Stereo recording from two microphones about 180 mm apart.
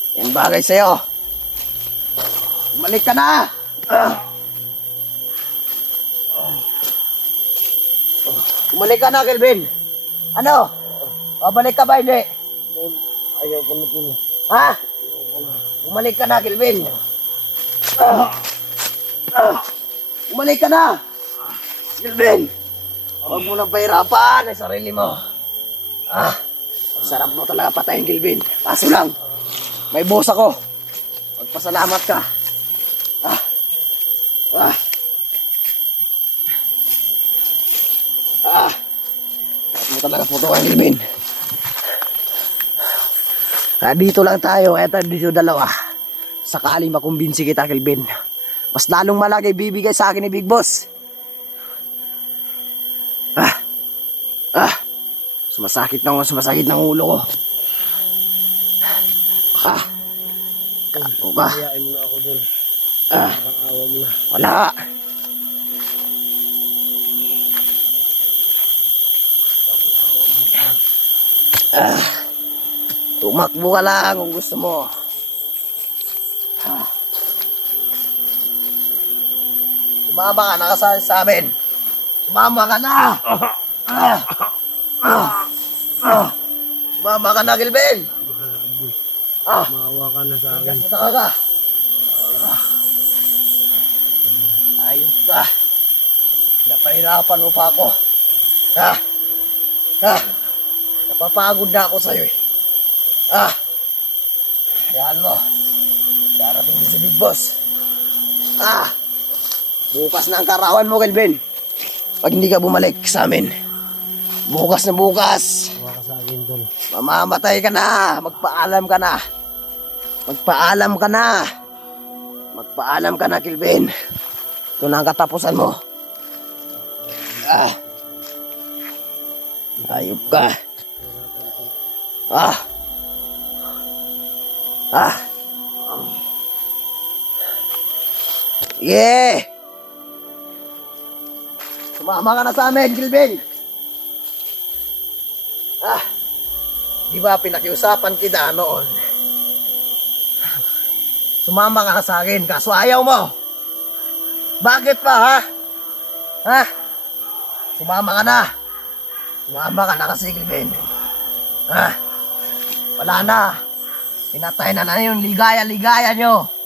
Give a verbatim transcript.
Yan bagay sa'yo. Balik ka na! Bumalik ka na, Kelvin. Ano? Babalik ka ba, hindi? Ayaw ko na po. Ha? Bumalik ka na, Kelvin. Bumalik ka na! Kelvin! Huwag mo nang pahirapan ang sarili mo. Ah, sarap mo talaga patayin, Kelvin. Kaso lang, may boss ako. Magpasalamat ka. Ah, ah, ah. Sarap mo talaga putukan, Kelvin. Kaya dito lang tayo, kaya tayo dito dalawa. Sakali makumbinsi kita, Kelvin. Mas lalong malaki bibigay sa akin ni Big Boss. Ah, ah, sumasakit na sumasakit ng ulo ko. Ah, kako ka. Kayain mo na ako dun. Ah, parang awa mo na. Wala. Ah, tumakbo ka lang kung gusto mo. Ah. Sumama ka, nakasali sa amin. Sumama ka na! Ah! Ah! Ah! Sumama ka na, Kelvin! Ah! Maawa ka na sa akin. Mataka ka! Ah! Ayos ka! Napahirapan mo pa ako. Ha? Ha? Napapagod na ako sa'yo eh. Ah! Hayaan mo. Darating din si Big Boss. Ah! Bukas na ang karawan mo, Kelvin. Pag hindi ka bumalik sa amin, bukas na bukas, mamamatay ka na. Magpaalam ka na. Magpaalam ka na. Magpaalam ka na, Kelvin. Ito na ang katapusan mo. Ah. Ayop ka. Ah. Ah. Yeah. Sumama ka na sa amin, Kelvin. Ah, di ba pinakiusapan kita noon? Sumama ka na sa akin, kaso ayaw mo. Bakit pa, ha? Ha? Sumama ka na. Sumama ka na kasi, Kelvin. Ha? Wala na. Pinatay na na yung ligaya-ligaya nyo.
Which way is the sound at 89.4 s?
10° left (ahead or behind).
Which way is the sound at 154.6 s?
10° left (ahead or behind).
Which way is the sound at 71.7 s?
35° right (ahead or behind).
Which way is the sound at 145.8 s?
10° right (ahead or behind).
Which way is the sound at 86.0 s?
Centre (ahead or behind).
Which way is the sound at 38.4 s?
40° left (ahead or behind).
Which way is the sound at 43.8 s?
15° right (ahead or behind).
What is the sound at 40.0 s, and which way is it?
Speech, 25° left (ahead or behind).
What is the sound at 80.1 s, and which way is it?
Speech, centre (ahead or behind).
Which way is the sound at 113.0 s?
Centre (ahead or behind).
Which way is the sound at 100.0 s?
5° left (ahead or behind).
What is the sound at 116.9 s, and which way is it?
Speech, centre (ahead or behind).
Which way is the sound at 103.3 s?
5° left (ahead or behind).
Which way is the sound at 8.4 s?
25° left (ahead or behind).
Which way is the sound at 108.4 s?
15° right (ahead or behind).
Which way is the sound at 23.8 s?
5° right (ahead or behind).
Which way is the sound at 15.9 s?
10° left (ahead or behind).